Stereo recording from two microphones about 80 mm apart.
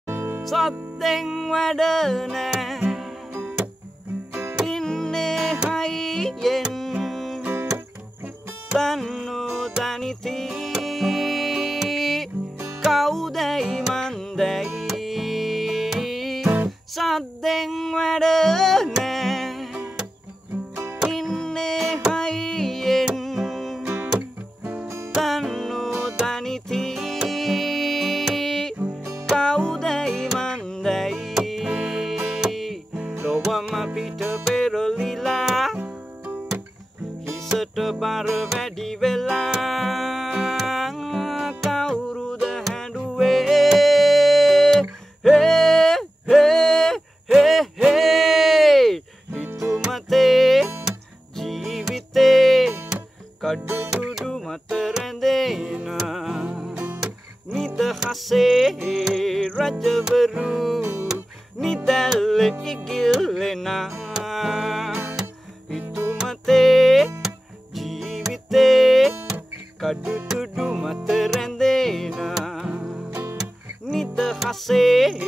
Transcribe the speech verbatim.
සද්දෙන් වැඩ නෑ ඉන්නේ හයියෙන් දන්නෝ දනිති කවුදැයි මන්දැයි සද්දෙන් වැඩ නෑ ඉන්නේ හයියෙන් දන්නෝ දනිති කවුදැයි මන්දැයි ලොවම පිට පෙරලිලා හිසට බර වැඩි වෙලා කවුරුද හැඬුවේ හේ හේ හේ හේ හිතුමතේ ජීවිතේ කඩු දුඩු මත රැඳෙන නිදහසේ රජවරු නිදැල්ල ඉගිල්ලෙන හිතුමතේ ජීවිතේ කඩු දුඩු මත රැඳෙන නිදහසේ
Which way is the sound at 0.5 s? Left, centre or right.
Centre.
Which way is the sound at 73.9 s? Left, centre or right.
Centre.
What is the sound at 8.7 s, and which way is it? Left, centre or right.
Music, centre.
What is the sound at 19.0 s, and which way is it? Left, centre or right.
Music, centre.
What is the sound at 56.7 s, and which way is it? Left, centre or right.
Music, centre.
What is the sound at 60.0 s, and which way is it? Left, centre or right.
Music, centre.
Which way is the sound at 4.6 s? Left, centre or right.
Centre.